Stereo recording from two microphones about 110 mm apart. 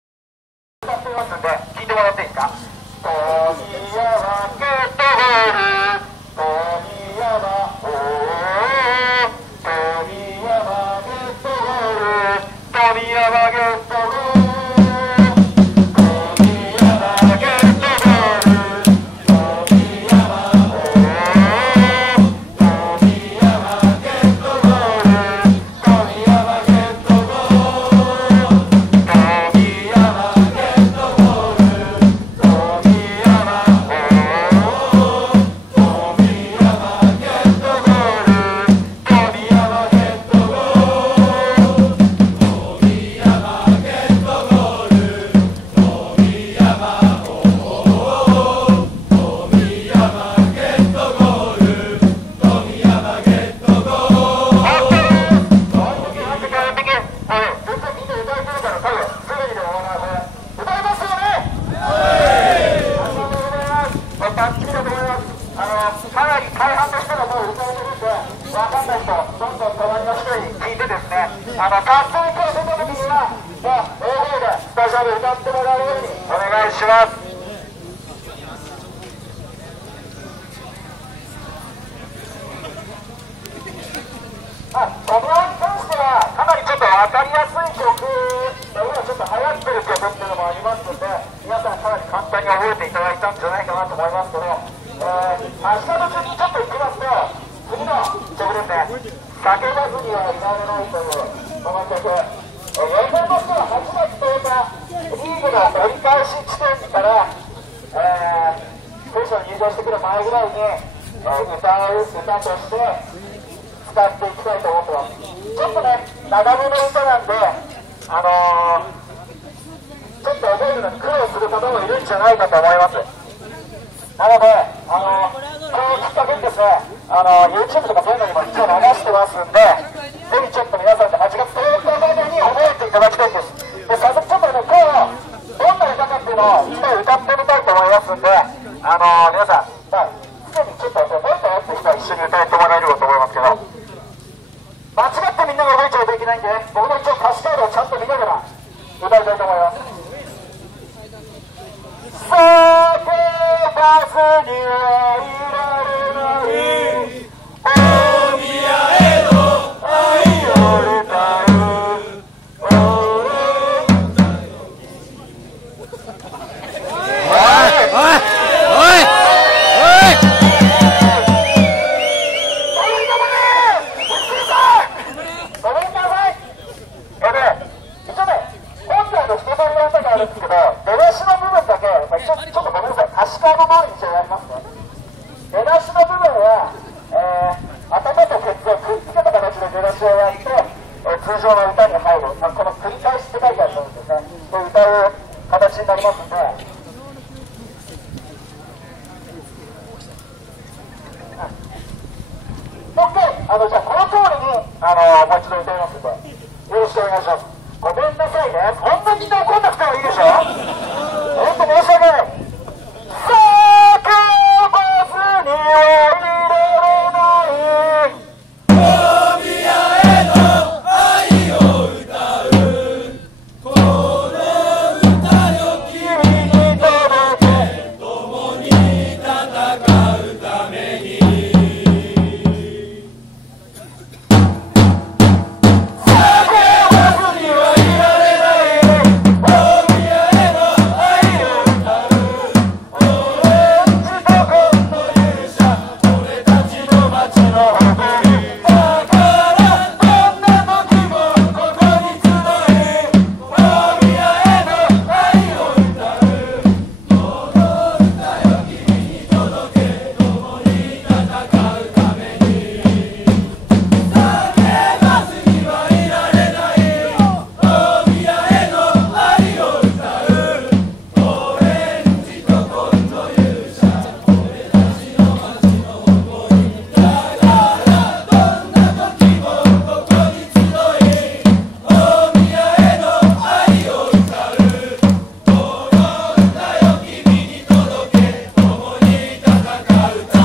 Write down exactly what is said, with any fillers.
歌ってますんで聞いてもらっていいですか。今夜はゲットボール、今夜はおー、今夜はゲットボール、今夜はゲットボール。かなり大半の人がもう歌えてるんで、分かんない人、どんどん隣の人に聞いてですね、あの合奏から出た時には、もう大声でスタジオで歌ってもらうようにお願いします。あ、このに関しては、かなりちょっと分かりやすい曲、今ちょっと流行ってる曲っていうのもありますので、皆さんかなり簡単に覚えていただいたんじゃないかなと思いますけど、えー、明日の次ちょっといきますと、次の曲ですね、叫ばずにはいられないというこの曲、よねんごから初めてというか、リーグの折り返し地点から、えー、選手が入場してくる前ぐらいに、えー、歌う歌として使っていきたいと思ってます。ちょっとね、長めの歌なんで、あのー、ちょっと覚えるのに苦労する方もいるんじゃないかと思います。なので、あのー、このきっかけにですね、あのー、YouTube とかそういうのにも一応流してますんで、ぜひちょっと皆さんではちがつとおかまでに覚えていただきたいです。で、早速ちょっとね、今日どんな歌かっていうのを一回歌ってみたいと思いますんで、あのー、皆さん、まあ、すでにちょっと覚えたよって人は一緒に歌ってもらえればと思いますけど、間違ってみんなが覚えちゃうといけないんで、ね、僕も一応歌詞カードをちゃんと見ながら歌いたいと思います。叫ばずにはいられない大宮への愛を歌うおいおいおい出だしの部分だけ、まあ、ちょっとごめんなさい、歌詞カード通りにしてやりますね。出だしの部分は、えー、頭とケツをくっつけた形で出だしをやって、えー、通常の歌に入る、まあ、この繰り返しって書いてあるんですね。で、歌う形になりますので、もう一回、あのじゃあこの通りに、あのー、もう一度歌いますので、よろしくお願いします。ごめんなさいね。そんなみんな怒んなくてもいいでしょ。本当申し訳ない。叫ばずにはいられない大宮への愛を歌うこの歌よ君に届け共に戦うために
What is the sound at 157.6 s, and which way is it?
Music, 25° left (ahead or behind).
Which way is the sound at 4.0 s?
10° left (ahead or behind).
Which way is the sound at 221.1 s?
50° left (ahead or behind).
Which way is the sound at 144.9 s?
20° left (ahead or behind).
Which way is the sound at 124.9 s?
40° left (ahead or behind).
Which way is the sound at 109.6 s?
40° left (ahead or behind).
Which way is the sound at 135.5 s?
35° left (ahead or behind).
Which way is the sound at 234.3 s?
50° left (ahead or behind).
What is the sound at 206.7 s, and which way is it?
A man's voice, 25° left (ahead or behind).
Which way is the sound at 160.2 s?
25° left (ahead or behind).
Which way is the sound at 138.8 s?
30° left (ahead or behind).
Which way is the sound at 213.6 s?
20° left (ahead or behind).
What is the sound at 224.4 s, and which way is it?
Music, 60° left (ahead or behind).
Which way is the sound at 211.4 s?
25° left (ahead or behind).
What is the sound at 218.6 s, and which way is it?
Music, 25° left (ahead or behind).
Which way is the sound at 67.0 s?
20° left (ahead or behind).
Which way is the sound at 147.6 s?
20° left (ahead or behind).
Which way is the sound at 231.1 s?
55° left (ahead or behind).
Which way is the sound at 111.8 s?
45° left (ahead or behind).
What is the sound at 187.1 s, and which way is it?
Chicken, 35° left (ahead or behind).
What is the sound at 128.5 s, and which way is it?
Speech, 30° left (ahead or behind).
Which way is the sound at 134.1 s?
40° left (ahead or behind).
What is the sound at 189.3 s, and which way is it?
Speech, 35° left (ahead or behind).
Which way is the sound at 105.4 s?
45° left (ahead or behind).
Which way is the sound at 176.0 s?
20° left (ahead or behind).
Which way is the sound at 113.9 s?
35° left (ahead or behind).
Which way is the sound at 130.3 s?
40° left (ahead or behind).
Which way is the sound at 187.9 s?
30° left (ahead or behind).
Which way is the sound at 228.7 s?
50° left (ahead or behind).